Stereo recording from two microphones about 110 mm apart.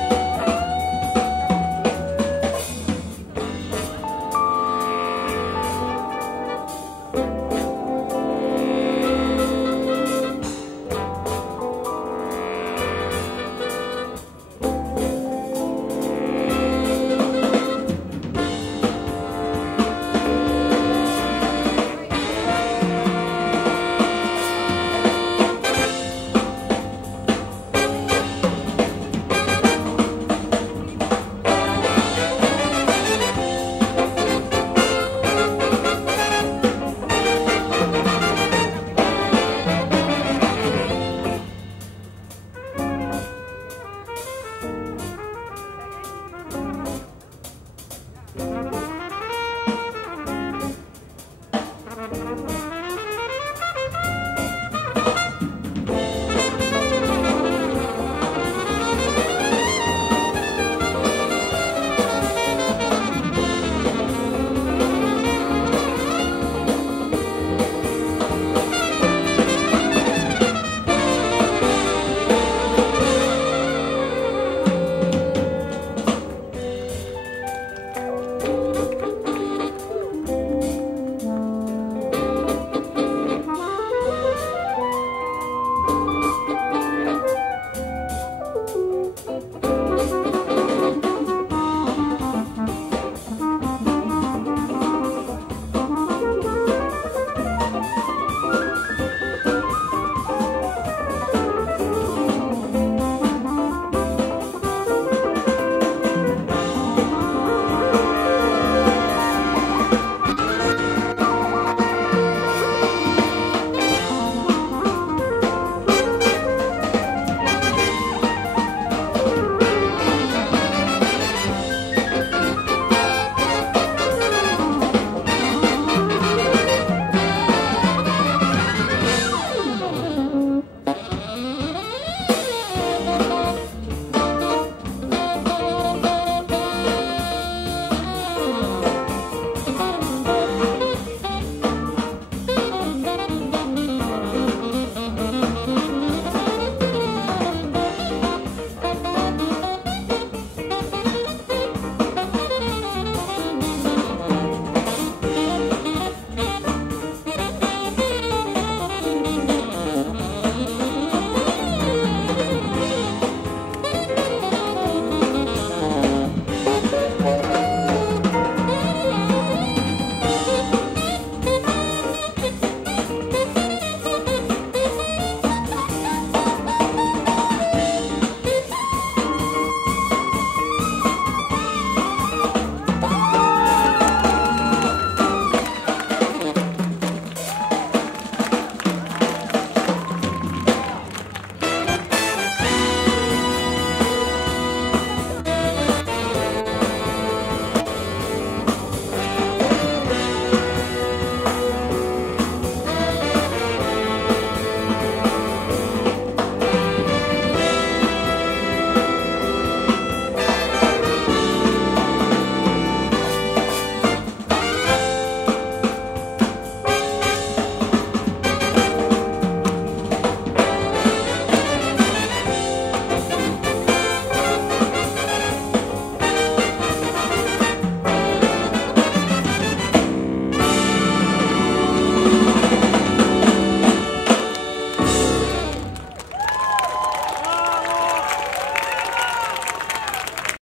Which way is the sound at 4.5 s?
15° left (ahead or behind).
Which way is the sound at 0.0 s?
15° left (ahead or behind).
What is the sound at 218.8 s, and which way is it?
Music, 10° left (ahead or behind).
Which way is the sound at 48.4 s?
10° left (ahead or behind).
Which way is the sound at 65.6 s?
10° left (ahead or behind).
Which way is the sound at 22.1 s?
15° left (ahead or behind).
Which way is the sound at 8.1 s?
15° left (ahead or behind).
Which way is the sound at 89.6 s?
10° left (ahead or behind).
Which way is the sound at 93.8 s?
10° left (ahead or behind).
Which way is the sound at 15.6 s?
15° left (ahead or behind).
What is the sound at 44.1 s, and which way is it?
Music, 10° left (ahead or behind).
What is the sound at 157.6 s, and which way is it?
Drum kit, 10° left (ahead or behind).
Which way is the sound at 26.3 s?
10° left (ahead or behind).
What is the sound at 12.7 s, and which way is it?
Music, 15° left (ahead or behind).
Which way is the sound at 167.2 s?
10° left (ahead or behind).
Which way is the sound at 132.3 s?
20° left (ahead or behind).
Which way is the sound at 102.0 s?
15° left (ahead or behind).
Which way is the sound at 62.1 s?
5° left (ahead or behind).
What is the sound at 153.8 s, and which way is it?
Music, 10° left (ahead or behind).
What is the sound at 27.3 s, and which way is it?
Music, 10° left (ahead or behind).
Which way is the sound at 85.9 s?
5° left (ahead or behind).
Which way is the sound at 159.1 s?
10° left (ahead or behind).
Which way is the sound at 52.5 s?
15° left (ahead or behind).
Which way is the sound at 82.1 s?
5° left (ahead or behind).